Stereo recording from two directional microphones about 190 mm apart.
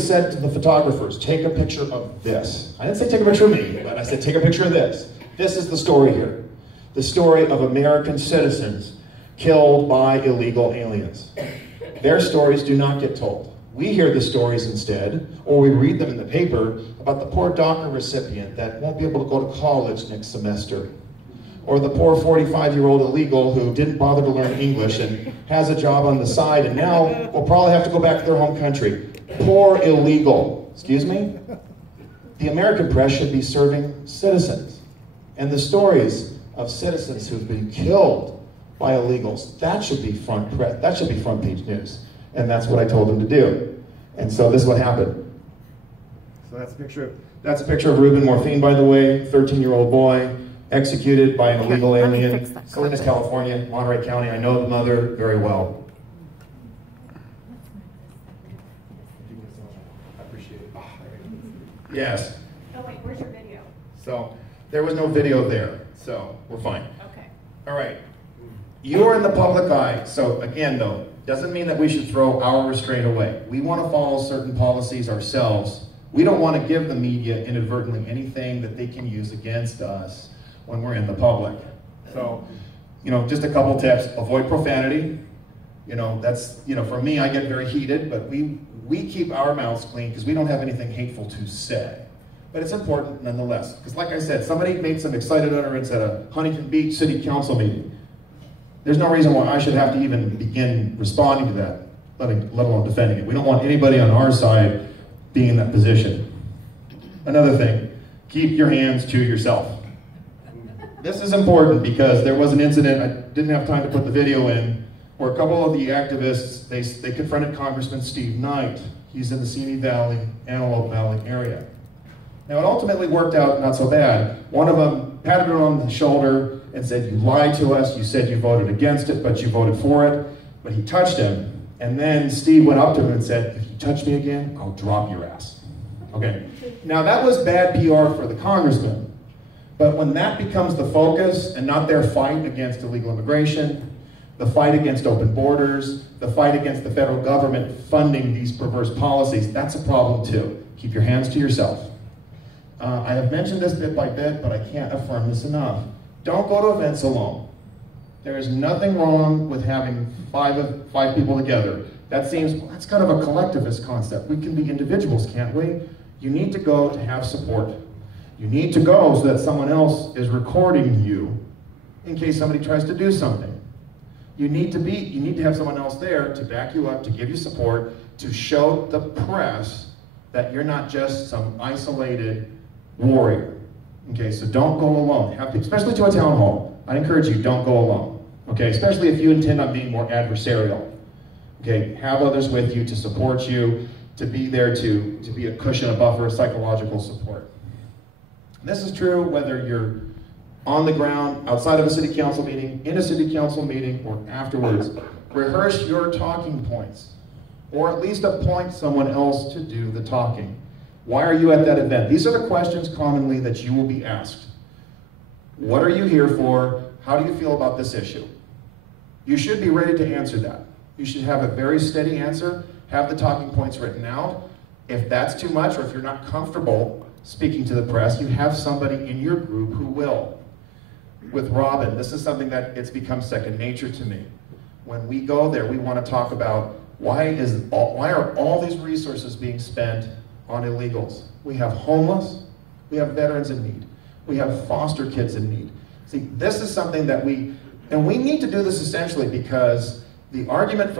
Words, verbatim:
said to the photographers, take a picture of this. I didn't say take a picture of me, but I said take a picture of this. This is the story here. The story of American citizens killed by illegal aliens. Their stories do not get told. We hear the stories instead, or we read them in the paper about the poor DACA recipient that won't be able to go to college next semester, or the poor forty-five-year-old illegal who didn't bother to learn English and has a job on the side and now will probably have to go back to their home country. Poor illegal. Excuse me? The American press should be serving citizens. And the stories of citizens who've been killed by illegals, that should be front press, that should be front page news. And that's what I told them to do. And so this is what happened. So that's a picture of, that's a picture of Ruben Morphine, by the way, thirteen-year-old boy, executed by an illegal alien, Salinas, California, Monterey County. I know the mother very well. I appreciate it. Oh, yes. Oh wait, where's your video? So there was no video there, so we're fine. Okay. All right. You're in the public eye. So again, though, doesn't mean that we should throw our restraint away. We want to follow certain policies ourselves. We don't want to give the media inadvertently anything that they can use against us when we're in the public. So, you know, just a couple tips. Avoid profanity. You know, that's, you know, for me, I get very heated, but we, we keep our mouths clean because we don't have anything hateful to say. But it's important nonetheless. Because like I said, somebody made some excited utterance at a Huntington Beach City Council meeting. There's no reason why I should have to even begin responding to that, let alone defending it. We don't want anybody on our side being in that position. Another thing, keep your hands to yourself. This is important because there was an incident, I didn't have time to put the video in, where a couple of the activists, they, they confronted Congressman Steve Knight. He's in the Simi Valley, Antelope Valley area. Now it ultimately worked out not so bad. One of them patted him on the shoulder and said, you lied to us, you said you voted against it, but you voted for it. But he touched him, and then Steve went up to him and said, if you touch me again, I'll drop your ass. Okay, now that was bad P R for the congressman, but when that becomes the focus and not their fight against illegal immigration, the fight against open borders, the fight against the federal government funding these perverse policies, that's a problem too. Keep your hands to yourself. Uh, I have mentioned this bit by bit, but I can't affirm this enough. Don't go to events alone. There is nothing wrong with having five, five people together. That seems, well, that's kind of a collectivist concept. We can be individuals, can't we? You need to go to have support. You need to go so that someone else is recording you in case somebody tries to do something. You need to be, you need to have someone else there to back you up, to give you support, to show the press that you're not just some isolated warrior. Okay, so don't go alone, have to, especially to a town hall. I encourage you, don't go alone. Okay, especially if you intend on being more adversarial. Okay, have others with you to support you, to be there to, to be a cushion, a buffer, psychological support. And this is true whether you're on the ground, outside of a city council meeting, in a city council meeting, or afterwards. Rehearse your talking points, or at least appoint someone else to do the talking. Why are you at that event? These are the questions commonly that you will be asked. What are you here for? How do you feel about this issue? You should be ready to answer that. You should have a very steady answer, have the talking points written out. If that's too much, or if you're not comfortable speaking to the press, you have somebody in your group who will. With Robin, this is something that it's become second nature to me. When we go there, we want to talk about why, is all, why are all these resources being spent on illegals? We have homeless, we have veterans in need, we have foster kids in need. See, this is something that we, and we need to do this essentially because the argument from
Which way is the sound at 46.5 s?
20° right (ahead or behind).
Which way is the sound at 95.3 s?
50° right (ahead or behind).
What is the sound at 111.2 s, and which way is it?
A man's voice, 50° right (ahead or behind).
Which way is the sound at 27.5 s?
40° right (ahead or behind).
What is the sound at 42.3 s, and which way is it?
A man's voice, 40° right (ahead or behind).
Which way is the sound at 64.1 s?
5° right (ahead or behind).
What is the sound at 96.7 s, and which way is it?
A man's voice, 50° right (ahead or behind).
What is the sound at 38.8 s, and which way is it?
A man's voice, 40° right (ahead or behind).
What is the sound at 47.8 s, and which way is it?
A man's voice, 45° right (ahead or behind).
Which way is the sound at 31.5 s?
50° left (ahead or behind).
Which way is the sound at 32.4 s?
40° right (ahead or behind).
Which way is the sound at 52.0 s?
15° right (ahead or behind).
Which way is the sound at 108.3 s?
50° right (ahead or behind).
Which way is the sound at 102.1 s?
50° right (ahead or behind).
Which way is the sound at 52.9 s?
45° right (ahead or behind).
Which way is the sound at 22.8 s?
40° right (ahead or behind).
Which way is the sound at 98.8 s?
50° right (ahead or behind).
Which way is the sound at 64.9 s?
45° right (ahead or behind).